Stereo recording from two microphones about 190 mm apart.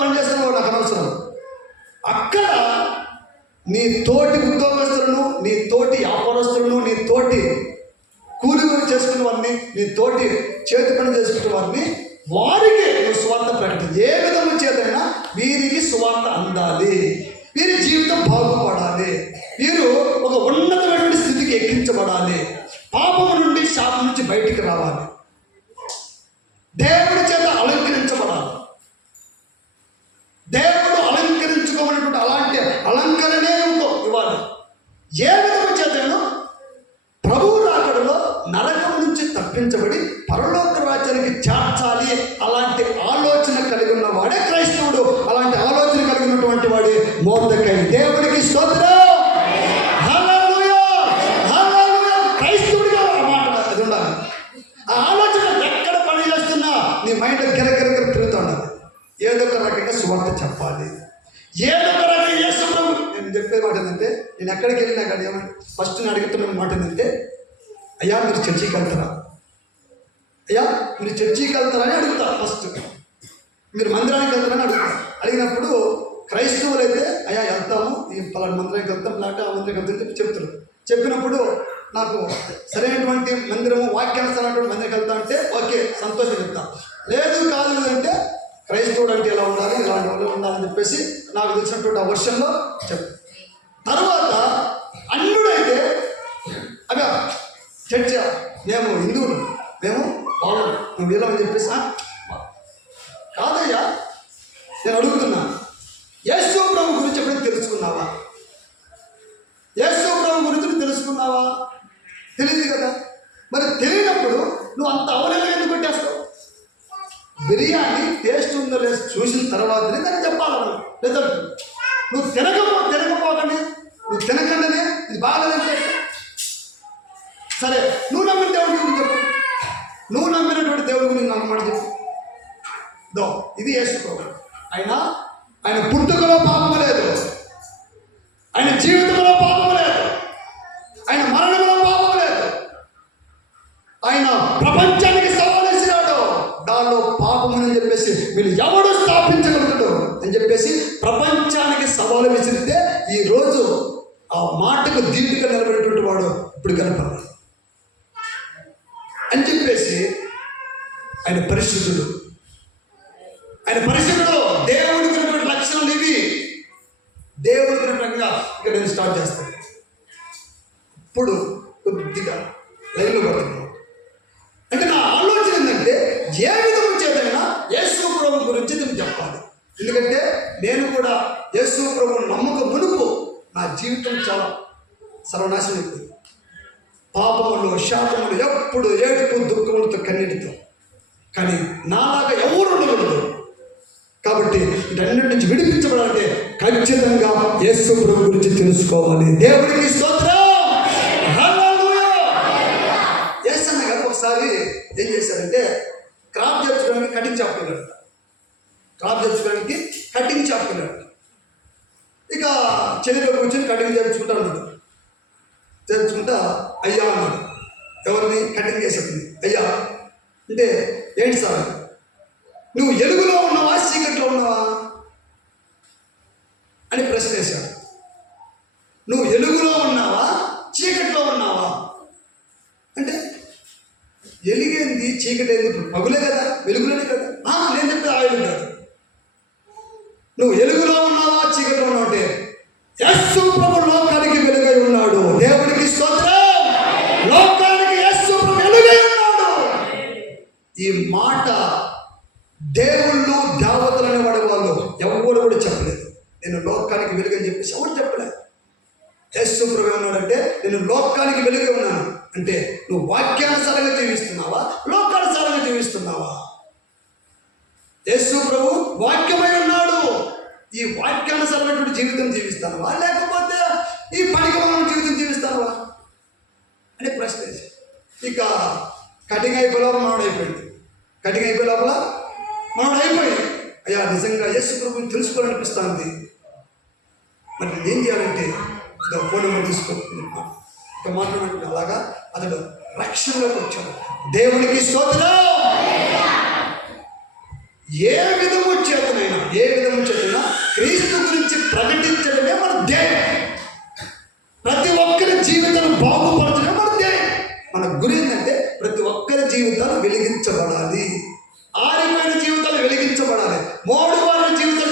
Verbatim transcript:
పనిచేస్తున్నావు నాకు అనవసరం. అక్కడ నీ తోటి ఉద్యోగస్తులను, నీ తోటి వ్యాపారస్తులను, నీ తోటి కూలి చేసుకున్న వారిని, నీ తోటి చేతి పనులు చేసుకున్న వారిని, వారికి నువ్వు సువార్త ప్రకటించు. ఏ విధంగా చేతైనా వీరికి సువార్త అందాలి, వీరి జీవితం బాగుపడాలి, వీరు ఒక ఉన్నతమైనటువంటి స్థితికి ఎక్కించబడాలి, పాపము నుండి శాపం నుంచి బయటికి రావాలి, దేవుడి చేత అలంకరించబడాలి. దేవుడు అలంకరించుకోమన్నటువంటి అలాంటి అలంకరణే ఇవ్వాలి. ఏ విధంగా చేతైనా ప్రభువు రాకడలో నరకం నుంచి తప్పించబడి పరలోక రాజ్యానికి చేర్చాలి. అలాంటి ఆలోచన కలిగి ఉన్న వాడే క్రైస్తవుడు. అలాంటి ఆలోచన కలిగినటువంటి వాడే మొర్దెకై. దేవుడికి స్తోత్రం. హల్లెలూయా, హల్లెలూయా. క్రైస్తవుడిగా ఆ మాట అది ఉండాలి. ఆ ఆలోచన ఎక్కడ పని చేస్తున్నా నీ మైండ్ గిరగిరగిర తిరుగుతూ ఉండాలి. ఏదో ఒక రకంగా సువార్త చెప్పాలి, ఏదో ఒక రకంగా చేస్తున్నాం. నేను చెప్పే మాట ఏంటంటే, నేను ఎక్కడికి వెళ్ళినా కానీ ఏమని ఫస్ట్ నేను అడుగుతున్న మాట ఏంటంటే, అయ్యా మీరు చర్చికి వెళ్తారా, అయ్యా మీరు చర్చికి వెళ్తారని అడుగుతా. ఫస్ట్ మీరు మందిరానికి వెళ్తారని అడుగుతా. అడిగినప్పుడు క్రైస్తవులు అయితే అయ్యా వెళ్తాము, ఈ పలానా మందిరానికి వెళ్తాం, లేకపోతే ఆ మందిరానికి వెళ్తామని చెప్పి చెప్తారు. చెప్పినప్పుడు నాకు సరైనటువంటి మందిరము, వాక్యానుసారమైనటువంటి మందిరానికి వెళ్తా అంటే ఓకే సంతోషం చెప్తా. లేదు కాదు అంటే క్రైస్తవుడు అంటే ఎలా ఉండాలి, ఇలాంటి వాళ్ళు ఉండాలని చెప్పేసి నాకు తెలిసినటువంటి ఆ వర్షంలో చెప్పు. తర్వాత అన్యుడైతే అగా చర్చ మేము హిందువులు, మేము వాళ్ళు మేము వీళ్ళమని చెప్పేసి కాదయ్యా. నేను అడుగుతున్నా, యేసు ప్రభు గురించి ఎప్పుడైనా తెలుసుకున్నావా? యేసు ప్రభు గురించి తెలుసుకున్నావా? తెలియదు కదా. మరి తెలియనప్పుడు నువ్వు అంత అవలేగా ఎందుకు పెట్టేస్తావు? బిర్యానీ టేస్ట్ ఉందో లేదు చూసిన తర్వాతనే దాన్ని చెప్పాలను. లేదా నువ్వు తినకపో తినకపోకండి నువ్వు తినకండినే ఇది బాగాలేదంటే సరే, నువ్వు నమ్మిన దేవుడి గురించి చెప్పు. నువ్వు నమ్మినటువంటి దేవుడి గురించి నమ్మమాట చెప్పు. దో ఇది యేసు. ఆయన ఆయన పుట్టుకలో పాపము లేదు, ఆయన జీవితంలో పాపము లేదు, ఆయన మరణంలో పాపము లేదు, ఆయన ప్రపంచానికి సవాలేసినాడు. దానిలో పాపము అని చెప్పేసి వీళ్ళు ఎవడు స్థాపించగలుగుతాడు అని చెప్పేసి ప్రపంచానికి సవాలు విసిరితే ఈరోజు ఆ మాటకు ధీటుగా నిలబడేటువంటి వాడు ఇప్పుడు కనపడాలి. అని చెప్పేసి ఆయన పరిశుద్ధుడు. ఆయన పరిశుద్ధుడు. దేవుడికి ఉన్నటువంటి లక్షణాలు ఇవి. దేవుడికి రకంగా ఇక్కడ నేను స్టార్ట్ చేస్తాను. ఇప్పుడు కొద్దిగా లైవ్లో పడుతున్నాను. అంటే నా ఆలోచన ఏంటంటే ఏ విధం చేతైనా యేసు ప్రభు గురించి నేను చెప్పాలి. ఎందుకంటే నేను కూడా యేసు ప్రభువుని నమ్మకం మునుపు నా జీవితం చాలా సర్వనాశనం అయిపోయింది. పాపములు, శాపములు, ఎప్పుడు ఏడుపు, దుఃఖములతో, కన్నీటితో. కానీ నాలాగా ఎవరు ఉండకూడదు. కాబట్టి వీటన్నిటి నుంచి విడిపించబడాలంటే ఖచ్చితంగా యేసు ప్రభు గురించి తెలుసుకోవాలి. దేవుడికి స్తోత్రం. హల్లెలూయా. యేసన్న గారు ఒకసారి ఏం చేశారంటే క్రాప్ తెచ్చుకోవడానికి కటింగ్ షాప్ వెళ్ళాడు. క్రాప్ తెచ్చుకోవడానికి కటింగ్ షాప్ వెళ్ళాడు. ఇక చెల్లిలో కూర్చొని కటింగ్ చేయించుకుంటా ఉన్నాడు. చేయించుకుంటా అయ్యా అన్నాడు. ఎవరిని? కటింగ్ చేసేది. అయ్యా అంటే ఏంటి సార్, నువ్వు ఎలుగులో ఉన్నావా చీకట్లో ఉన్నావా అని ప్రశ్న వేశాడు. నువ్వు ఎలుగులో ఉన్నావా చీకట్లో ఉన్నావా అంటే ఎలుగేంది చీకటి ఏంది? ఇప్పుడు పగులే కదా, వెలుగులోనే కదా. నేను చెప్పే ఆ వెలుగు కాదు. నువ్వు ఎలుగులో ఉన్నావా చీకట్లో ఉన్నావు అంటే యేసు ప్రభు లోకానికి వెలుగై ఉన్నాడు. దేవుడికి స్తోత్రం. లోకానికి యేసు ప్రభు వెలుగై ఉన్నాడు. ఈ మాట దేవుళ్ళు దేవతలు అనేవాడు వాళ్ళు ఎవరు కూడా చెప్పలేదు. నేను లోకానికి వెలుగని చెప్పేసి ఎవరు చెప్పలేదు. యేసు ప్రభు ఏమన్నాడంటే నేను లోకానికి వెలుగై ఉన్నాను అంటే నువ్వు వాక్యానుసారంగా జీవిస్తున్నావా, లోకానుసారంగా జీవిస్తున్నావా? యేసు ప్రభు వాక్యమై ఉన్నాడు. ఈ వాక్యానుసారమైనటువంటి జీవితం జీవిస్తావా లేకపోతే ఈ పనికిమాలిన జీవితం జీవిస్తావా అనే ప్రశ్న వేసి ఇక కటింగ్ అయిపోయి లోపల మనోడు అయిపోయింది. కటింగ్ అయిపోయి లోపల మనోడు అయిపోయింది. అయ్యా నిజంగా యేసు ప్రభుని తెలుసుకోవాలనిపిస్తుంది. మరి నేను ఏం చేయాలంటే ఇదో ఫోన్ నెంబర్ తీసుకో ఇక మాట్లాడినట్టు అలాగా అతడు రక్షణలోకి వచ్చాడు. దేవునికి స్తోత్రం. ఏ విధము చేతనైనా ఏ విధము చేతనైనా క్రీస్తు గురించి ప్రకటించడమే మన ధ్యేయం. ప్రతి ఒక్కరి జీవితాన్ని బాగుపరచడమే మన ధ్యేయం. మన గురి ఏంటంటే ప్రతి ఒక్కరి జీవితాలు వెలిగించబడాలి. ఆరిపోయిన జీవితాలు వెలిగించబడాలి. మోడు వారి జీవితాలు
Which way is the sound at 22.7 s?
40° right (ahead or behind).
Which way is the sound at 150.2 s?
40° right (ahead or behind).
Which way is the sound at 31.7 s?
40° right (ahead or behind).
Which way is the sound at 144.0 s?
40° right (ahead or behind).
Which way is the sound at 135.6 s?
40° right (ahead or behind).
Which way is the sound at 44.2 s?
40° right (ahead or behind).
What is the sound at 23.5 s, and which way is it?
A capella, 40° right (ahead or behind).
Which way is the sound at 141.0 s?
40° right (ahead or behind).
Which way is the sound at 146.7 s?
40° right (ahead or behind).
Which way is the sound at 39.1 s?
40° right (ahead or behind).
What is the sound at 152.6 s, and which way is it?
Music, 40° right (ahead or behind).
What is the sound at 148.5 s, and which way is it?
Music, 40° right (ahead or behind).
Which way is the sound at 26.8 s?
40° right (ahead or behind).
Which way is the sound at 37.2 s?
45° right (ahead or behind).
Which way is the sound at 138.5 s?
40° right (ahead or behind).